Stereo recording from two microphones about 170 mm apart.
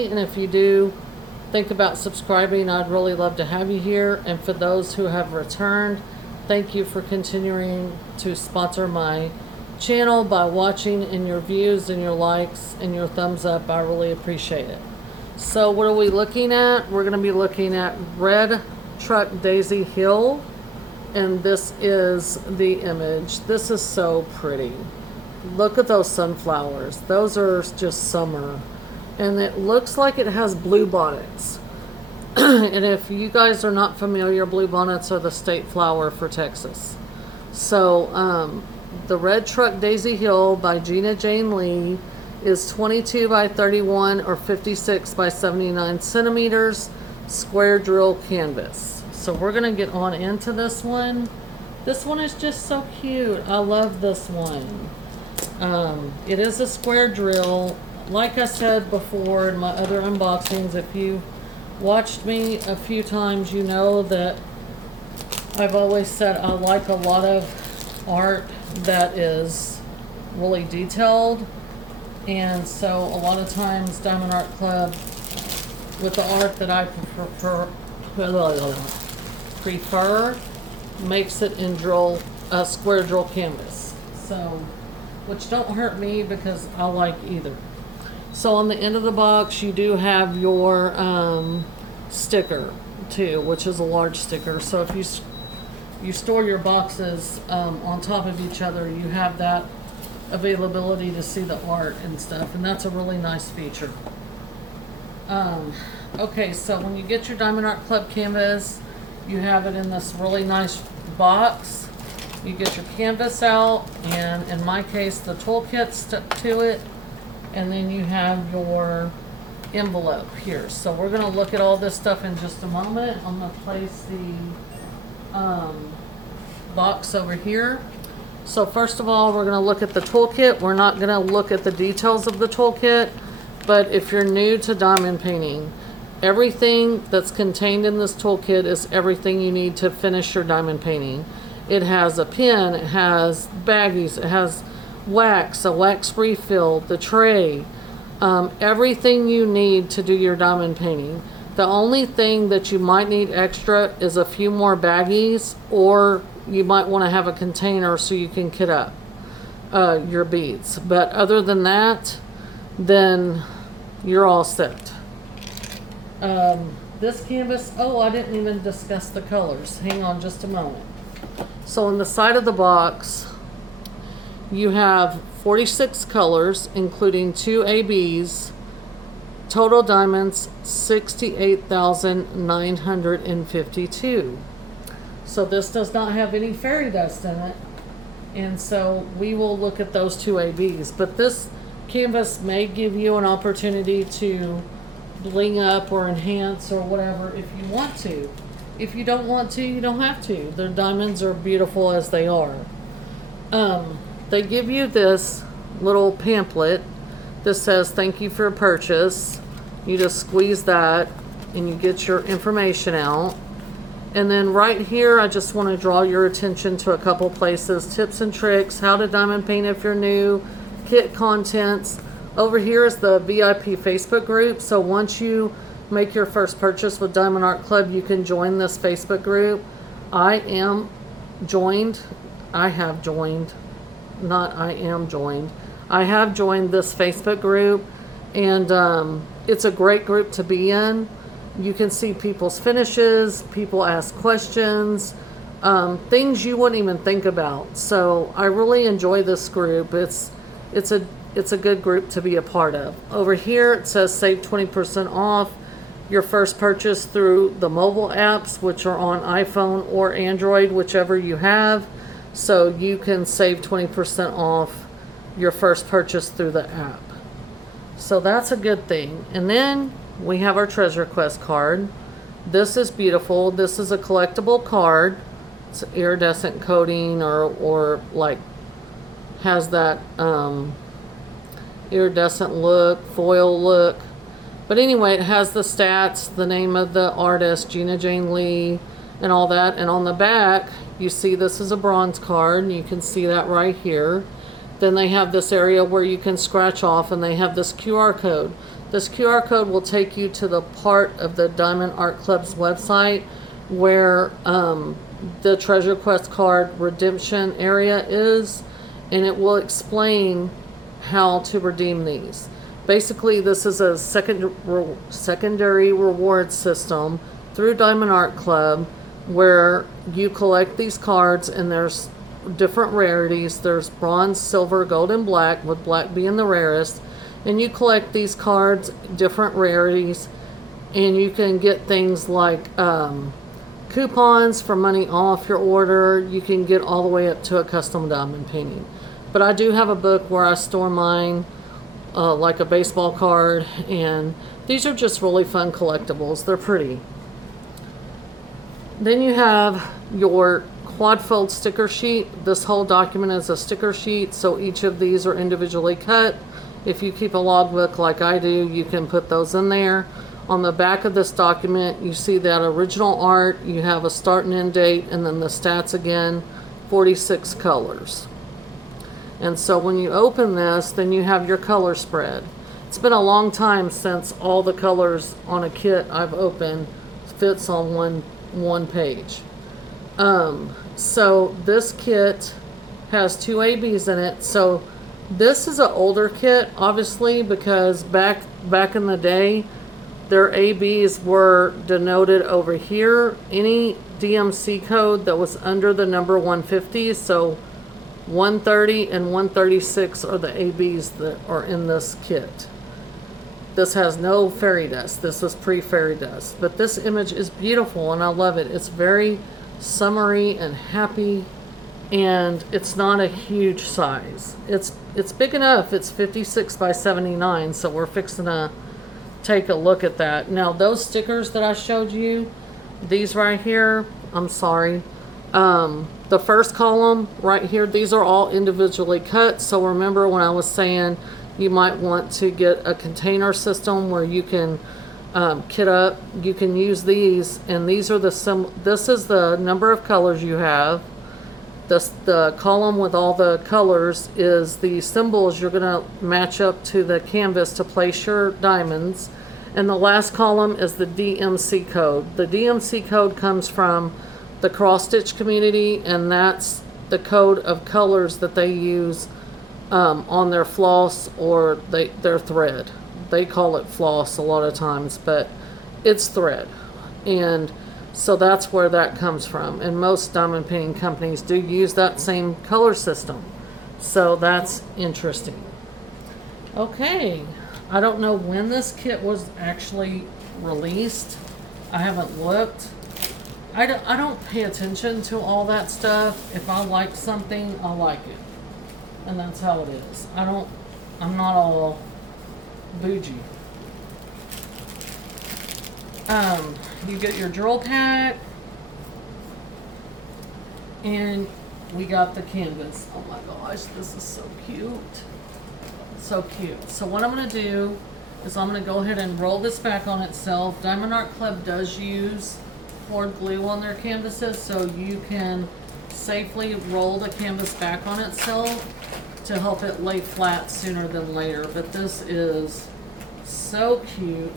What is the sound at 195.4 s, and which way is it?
Speech, 40° right (ahead or behind).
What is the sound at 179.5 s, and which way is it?
Speech, 25° right (ahead or behind).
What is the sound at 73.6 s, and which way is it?
Speech, 50° right (ahead or behind).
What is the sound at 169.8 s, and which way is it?
Speech, 65° right (ahead or behind).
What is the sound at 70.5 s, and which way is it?
Speech, 60° right (ahead or behind).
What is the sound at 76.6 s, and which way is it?
Speech, 50° right (ahead or behind).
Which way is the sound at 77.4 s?
40° right (ahead or behind).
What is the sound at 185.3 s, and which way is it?
A woman's voice, 30° right (ahead or behind).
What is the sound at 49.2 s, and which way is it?
Speech, centre (ahead or behind).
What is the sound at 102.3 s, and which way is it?
Speech, 70° right (ahead or behind).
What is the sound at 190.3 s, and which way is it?
Speech, 20° right (ahead or behind).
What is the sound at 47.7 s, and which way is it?
Speech, 20° right (ahead or behind).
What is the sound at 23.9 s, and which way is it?
Speech, 20° right (ahead or behind).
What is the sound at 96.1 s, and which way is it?
Speech, 55° right (ahead or behind).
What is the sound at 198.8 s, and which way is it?
A woman's voice, 60° right (ahead or behind).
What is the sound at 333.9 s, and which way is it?
Speech, 25° right (ahead or behind).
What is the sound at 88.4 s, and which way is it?
Speech, 45° right (ahead or behind).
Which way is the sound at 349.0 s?
25° right (ahead or behind).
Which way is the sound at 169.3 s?
75° right (ahead or behind).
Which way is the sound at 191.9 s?
35° right (ahead or behind).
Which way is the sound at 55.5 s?
40° right (ahead or behind).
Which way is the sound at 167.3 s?
50° right (ahead or behind).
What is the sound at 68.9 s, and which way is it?
Speech, 50° right (ahead or behind).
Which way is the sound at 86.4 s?
65° right (ahead or behind).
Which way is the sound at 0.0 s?
25° right (ahead or behind).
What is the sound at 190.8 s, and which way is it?
Speech, 15° right (ahead or behind).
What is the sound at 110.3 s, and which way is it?
A woman's voice, 90° right.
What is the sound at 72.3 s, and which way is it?
Speech, 60° right (ahead or behind).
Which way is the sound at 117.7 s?
65° right (ahead or behind).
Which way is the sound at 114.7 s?
90° right.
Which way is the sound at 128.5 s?
30° right (ahead or behind).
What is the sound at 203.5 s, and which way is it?
Speech, 45° right (ahead or behind).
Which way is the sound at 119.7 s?
90° right.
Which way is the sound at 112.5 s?
90° right.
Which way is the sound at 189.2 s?
55° right (ahead or behind).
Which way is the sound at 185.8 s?
55° right (ahead or behind).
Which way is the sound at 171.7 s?
15° right (ahead or behind).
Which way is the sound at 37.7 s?
25° right (ahead or behind).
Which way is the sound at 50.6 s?
35° right (ahead or behind).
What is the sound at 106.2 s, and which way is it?
A woman's voice, 90° right.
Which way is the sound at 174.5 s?
30° right (ahead or behind).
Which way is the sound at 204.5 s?
15° right (ahead or behind).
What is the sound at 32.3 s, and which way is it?
Speech, 25° right (ahead or behind).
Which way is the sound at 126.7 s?
70° right (ahead or behind).